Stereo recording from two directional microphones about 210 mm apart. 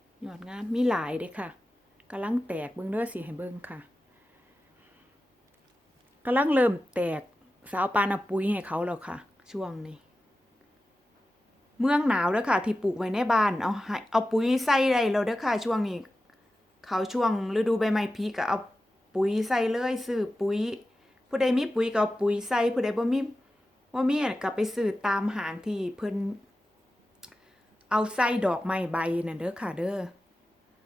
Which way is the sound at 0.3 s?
5° right (ahead or behind).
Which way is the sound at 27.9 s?
5° right (ahead or behind).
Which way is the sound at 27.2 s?
5° right (ahead or behind).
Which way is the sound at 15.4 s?
Centre (ahead or behind).